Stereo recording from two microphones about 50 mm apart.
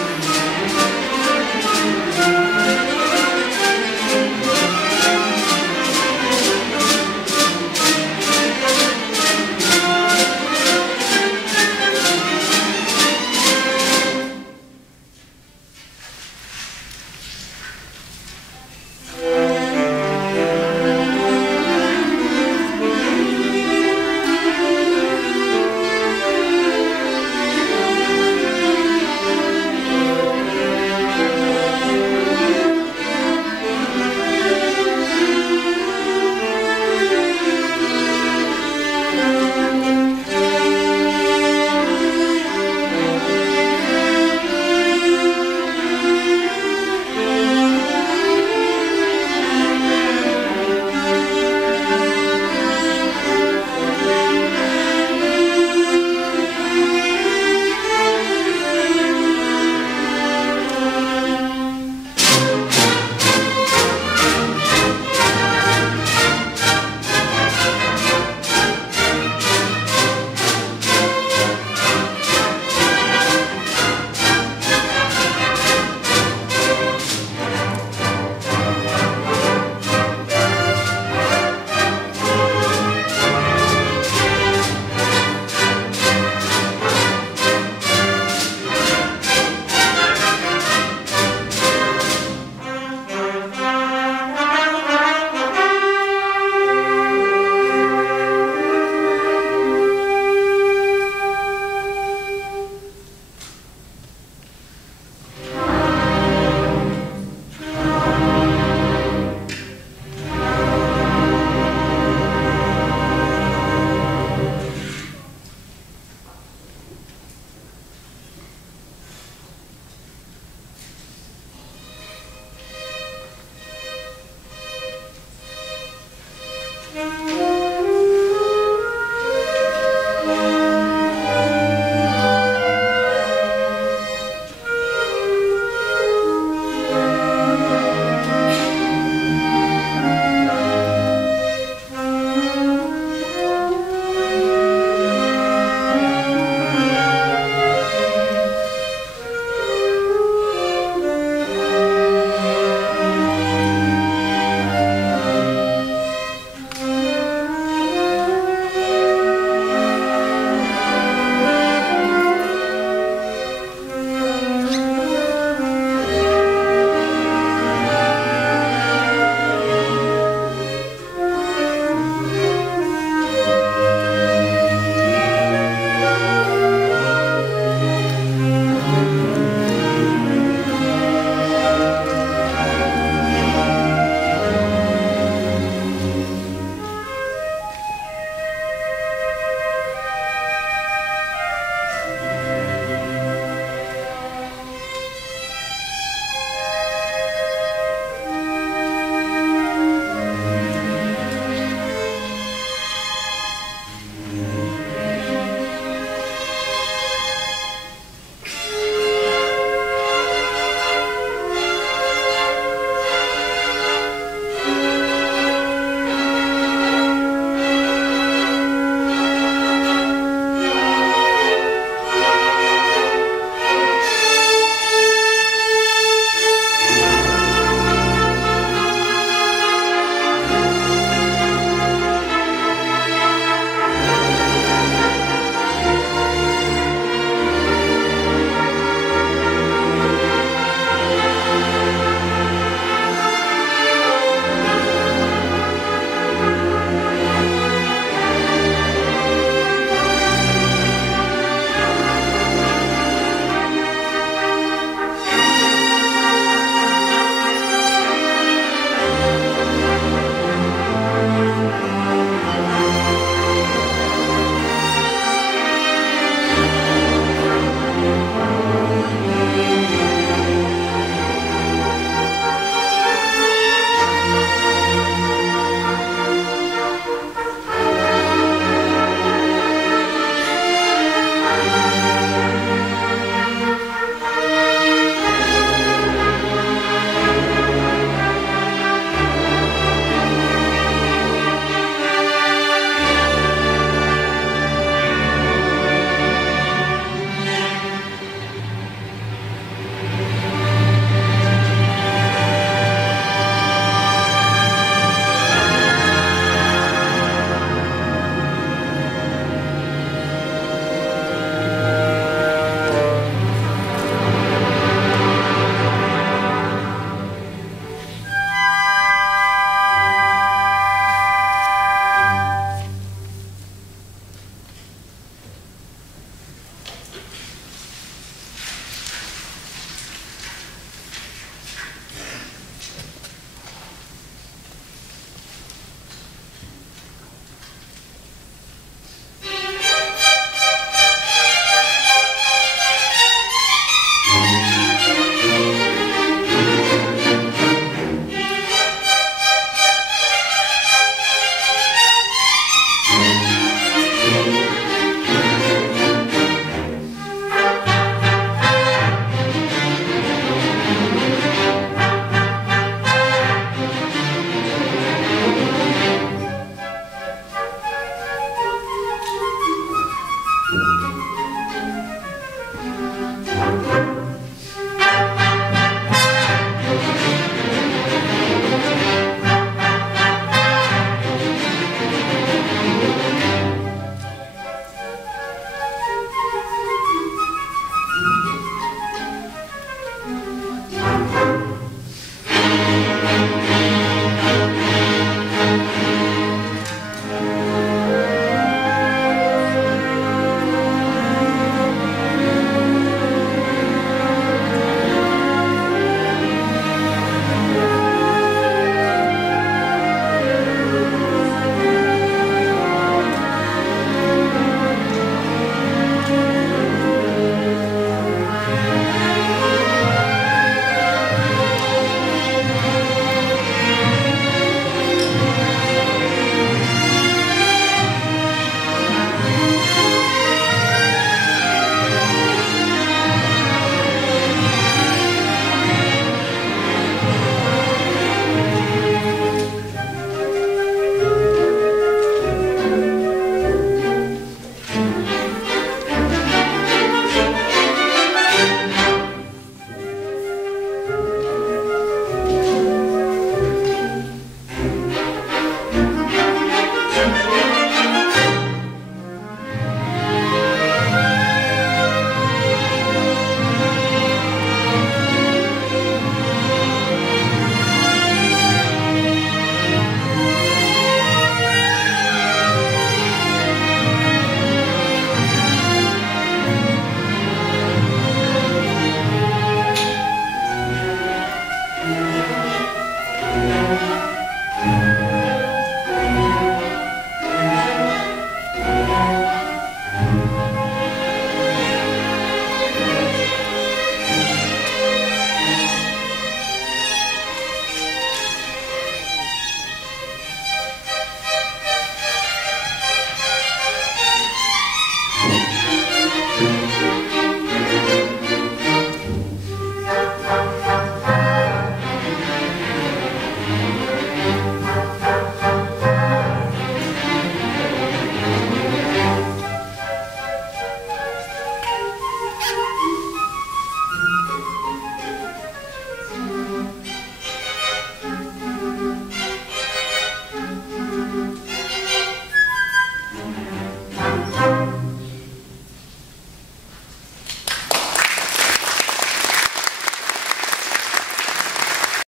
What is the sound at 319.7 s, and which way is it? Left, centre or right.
Music, centre.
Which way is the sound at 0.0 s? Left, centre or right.
Centre.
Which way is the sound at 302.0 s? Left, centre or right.
Centre.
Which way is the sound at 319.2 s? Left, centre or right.
Centre.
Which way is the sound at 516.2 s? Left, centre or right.
Centre.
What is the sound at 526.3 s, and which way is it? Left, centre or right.
Music, centre.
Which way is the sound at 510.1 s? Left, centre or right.
Centre.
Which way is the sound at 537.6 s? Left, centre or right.
Left.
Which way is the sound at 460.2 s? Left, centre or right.
Centre.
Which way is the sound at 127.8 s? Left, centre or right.
Centre.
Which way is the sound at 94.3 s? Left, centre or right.
Centre.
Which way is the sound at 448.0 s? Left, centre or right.
Centre.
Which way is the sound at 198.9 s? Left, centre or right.
Left.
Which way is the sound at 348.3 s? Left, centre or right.
Centre.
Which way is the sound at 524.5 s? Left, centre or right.
Centre.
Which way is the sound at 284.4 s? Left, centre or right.
Centre.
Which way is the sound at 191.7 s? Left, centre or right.
Centre.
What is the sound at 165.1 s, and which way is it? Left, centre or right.
Music, centre.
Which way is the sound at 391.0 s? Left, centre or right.
Centre.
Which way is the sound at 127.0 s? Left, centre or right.
Centre.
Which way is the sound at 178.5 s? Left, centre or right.
Centre.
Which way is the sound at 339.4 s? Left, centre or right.
Centre.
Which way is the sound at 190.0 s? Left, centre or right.
Left.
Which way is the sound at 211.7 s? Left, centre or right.
Centre.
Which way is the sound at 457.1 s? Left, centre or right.
Centre.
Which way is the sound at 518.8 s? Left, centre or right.
Centre.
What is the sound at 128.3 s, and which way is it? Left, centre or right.
Music, centre.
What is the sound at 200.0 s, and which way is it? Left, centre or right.
Music, centre.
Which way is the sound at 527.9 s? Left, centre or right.
Centre.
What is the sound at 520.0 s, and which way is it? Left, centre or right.
Music, left.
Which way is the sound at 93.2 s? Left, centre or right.
Centre.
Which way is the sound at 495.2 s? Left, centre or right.
Centre.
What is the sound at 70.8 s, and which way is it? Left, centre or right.
Music, centre.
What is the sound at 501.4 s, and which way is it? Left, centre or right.
Music, centre.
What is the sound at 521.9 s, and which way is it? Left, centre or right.
Flute, centre.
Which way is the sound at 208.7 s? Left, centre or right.
Centre.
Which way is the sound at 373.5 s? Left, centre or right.
Centre.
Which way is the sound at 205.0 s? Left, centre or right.
Centre.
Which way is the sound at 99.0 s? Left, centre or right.
Centre.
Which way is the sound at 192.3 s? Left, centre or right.
Centre.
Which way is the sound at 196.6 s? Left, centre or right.
Left.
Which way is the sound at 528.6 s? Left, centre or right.
Centre.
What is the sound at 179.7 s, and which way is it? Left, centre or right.
Music, centre.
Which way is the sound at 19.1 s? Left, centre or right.
Centre.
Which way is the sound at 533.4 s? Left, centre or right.
Centre.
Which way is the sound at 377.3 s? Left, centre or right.
Centre.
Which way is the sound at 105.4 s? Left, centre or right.
Centre.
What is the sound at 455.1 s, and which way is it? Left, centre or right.
Music, centre.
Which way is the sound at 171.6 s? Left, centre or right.
Centre.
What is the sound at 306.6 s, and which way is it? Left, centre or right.
Music, centre.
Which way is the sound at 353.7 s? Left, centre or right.
Centre.